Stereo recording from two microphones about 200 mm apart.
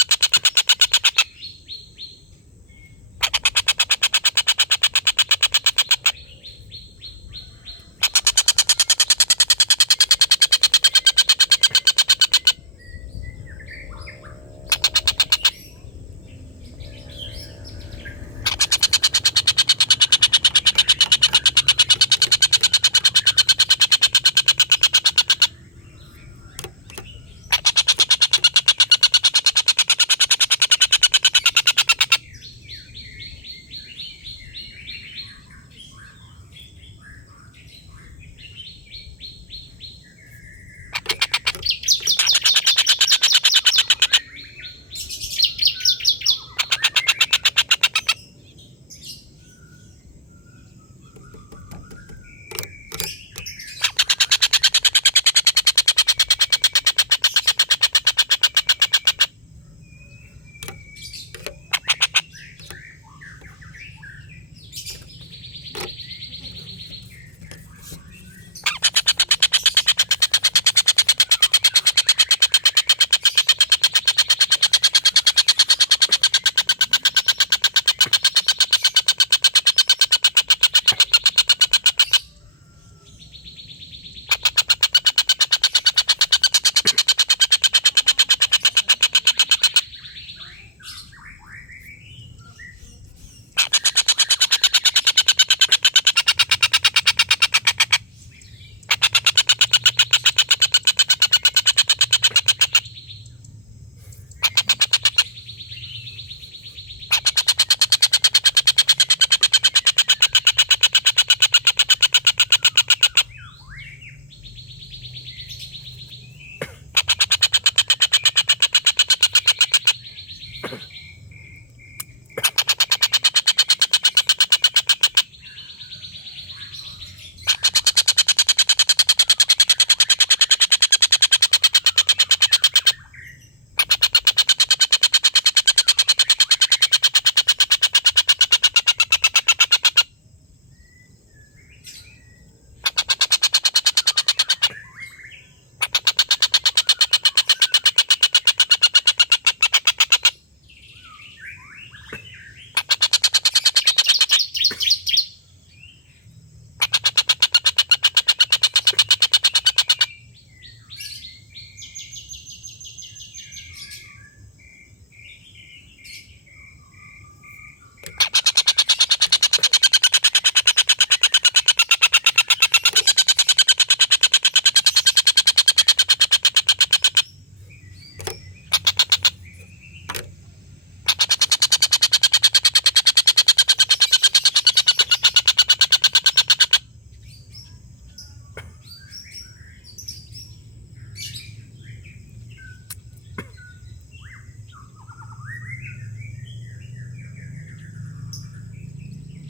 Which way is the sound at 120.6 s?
5° left (ahead or behind).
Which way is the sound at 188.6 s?
10° left (ahead or behind).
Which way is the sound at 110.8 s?
10° left (ahead or behind).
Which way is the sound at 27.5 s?
15° left (ahead or behind).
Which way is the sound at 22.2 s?
15° left (ahead or behind).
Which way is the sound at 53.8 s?
5° left (ahead or behind).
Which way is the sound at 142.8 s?
20° left (ahead or behind).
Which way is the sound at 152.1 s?
10° left (ahead or behind).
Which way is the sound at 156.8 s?
15° left (ahead or behind).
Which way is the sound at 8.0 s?
10° left (ahead or behind).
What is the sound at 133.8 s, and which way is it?
Music, 15° left (ahead or behind).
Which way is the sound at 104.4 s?
15° left (ahead or behind).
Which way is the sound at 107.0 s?
15° left (ahead or behind).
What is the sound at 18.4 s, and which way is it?
Frog, 15° left (ahead or behind).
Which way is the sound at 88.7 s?
15° left (ahead or behind).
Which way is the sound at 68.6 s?
10° left (ahead or behind).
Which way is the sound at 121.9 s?
15° left (ahead or behind).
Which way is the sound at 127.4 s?
15° left (ahead or behind).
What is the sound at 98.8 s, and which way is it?
Bird, 5° left (ahead or behind).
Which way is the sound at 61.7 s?
10° left (ahead or behind).